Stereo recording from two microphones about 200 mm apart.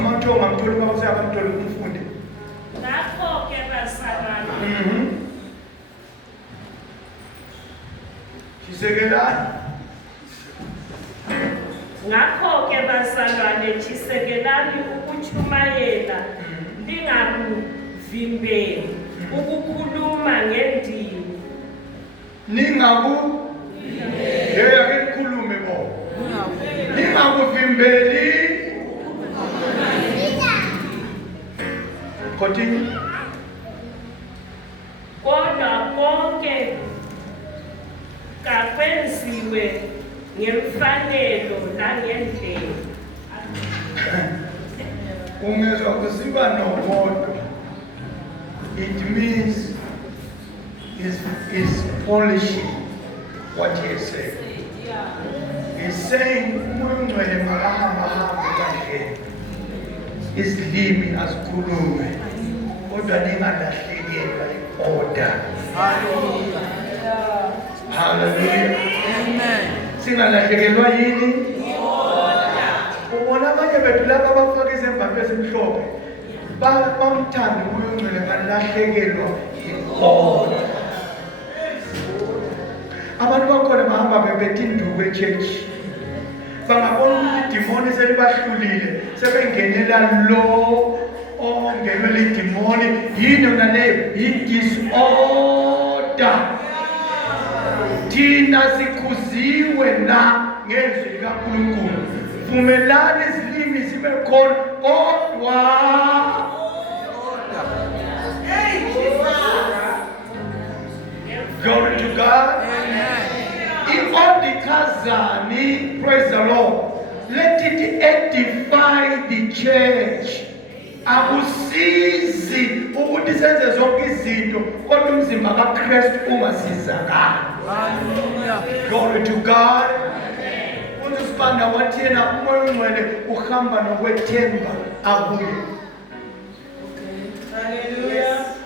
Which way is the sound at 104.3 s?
55° right (ahead or behind).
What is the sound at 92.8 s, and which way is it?
A man's voice, 55° right (ahead or behind).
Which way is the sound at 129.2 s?
55° right (ahead or behind).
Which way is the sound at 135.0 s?
55° right (ahead or behind).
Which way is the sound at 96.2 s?
55° right (ahead or behind).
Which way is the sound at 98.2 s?
55° right (ahead or behind).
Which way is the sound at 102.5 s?
55° right (ahead or behind).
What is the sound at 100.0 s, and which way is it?
Speech, 55° right (ahead or behind).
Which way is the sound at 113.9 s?
55° right (ahead or behind).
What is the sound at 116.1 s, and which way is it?
A man's voice, 55° right (ahead or behind).